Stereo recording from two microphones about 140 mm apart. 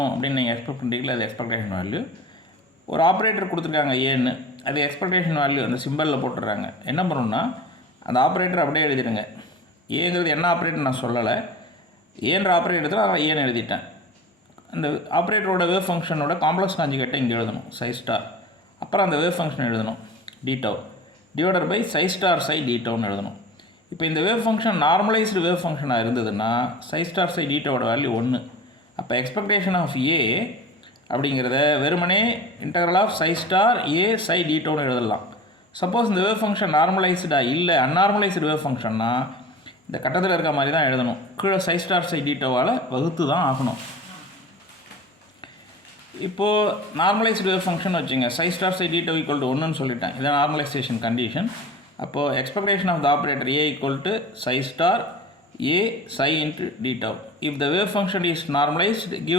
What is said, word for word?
அப்படின்னு நீங்கள் எக்ஸ்பெக்ட் பண்ணுறீங்களா, அது எக்ஸ்பெக்டேஷன் வேல்யூ. ஒரு ஆப்ரேட்டர் கொடுத்துருக்காங்க ஏன்னு, அது எக்ஸ்பெக்டேஷன் வேல்யூ அந்த சிம்பிளில் போட்டுடுறாங்க. என்ன பண்ணணும்னா அந்த ஆப்ரேட்டர் அப்படியே எழுதிடுங்க. ஏங்கிறது என்ன ஆப்ரேட்டர் நான் சொல்லலை, ஏன்ற ஆப்ரேட்டர் தான் நான் ஏன்னு எழுதிட்டேன். அந்த ஆப்ரேட்டரோட வேவ் ஃபங்க்ஷனோட காம்ப்ளெக்ஸ் கான்ஜுகேட்டை இங்கே எழுதணும், சை ஸ்டார். அப்புறம் அந்த வேவ் ஃபங்க்ஷன் எழுதணும், D tau divided by psi star psi D டவுன்னு எழுதணும். இப்போ இந்த வேவ் ஃபங்க்ஷன் நார்மலைஸ்டு வேவ் ஃபங்க்ஷனாக இருந்ததுன்னா சை ஸ்டார் சை டி டவோட வேல்யூ ஒன்று. அப்போ எக்ஸ்பெக்டேஷன் ஆஃப் ஏ அப்படிங்கிறத வெறுமனே integral of psi star A psi D டவுன்னு எழுதலாம். சப்போஸ் இந்த வேவ் ஃபங்க்ஷன் நார்மலைஸ்டாக இல்லை அன்நார்மலைஸ்டு வேவ் ஃபங்க்ஷன்னா இந்த கட்டத்தில் இருக்க மாதிரி தான் எழுதணும். கீழே சை ஸ்டார் சை டி டவால் வகுத்து தான் ஆகணும். இப்போது நார்மலைஸ்டு வேவ் ஃபங்க்ஷன் வச்சுங்க, சை star psi D tau equal to ஒன்றுன்னு சொல்லிட்டேன். இதான் நார்மலைசேஷன் கண்டிஷன். அப்போது expectation of the operator A equal to psi star A psi into D tau. If the wave function is normalised, give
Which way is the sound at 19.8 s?
35° left (ahead or behind).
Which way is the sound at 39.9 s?
30° left (ahead or behind).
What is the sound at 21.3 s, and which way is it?
A man's voice, 35° left (ahead or behind).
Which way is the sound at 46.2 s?
35° left (ahead or behind).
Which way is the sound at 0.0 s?
30° left (ahead or behind).